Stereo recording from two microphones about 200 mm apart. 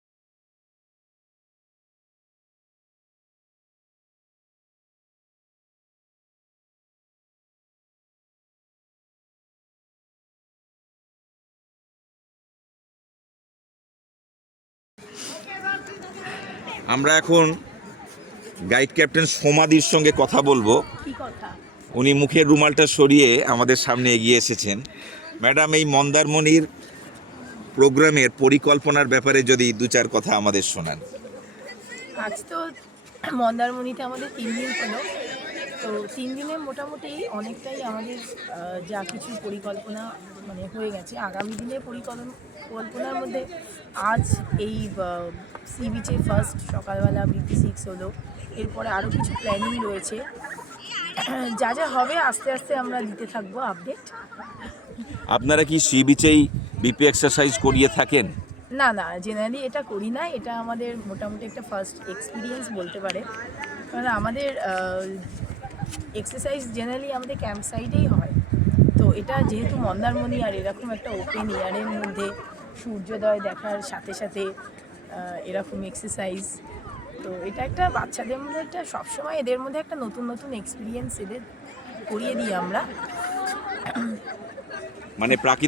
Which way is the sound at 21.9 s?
40° right (ahead or behind).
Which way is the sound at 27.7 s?
60° right (ahead or behind).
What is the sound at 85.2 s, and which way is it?
A man's voice, 35° left (ahead or behind).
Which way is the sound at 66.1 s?
Centre (ahead or behind).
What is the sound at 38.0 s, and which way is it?
A woman's voice, 50° right (ahead or behind).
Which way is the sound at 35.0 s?
45° right (ahead or behind).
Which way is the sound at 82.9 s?
50° left (ahead or behind).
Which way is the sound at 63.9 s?
5° left (ahead or behind).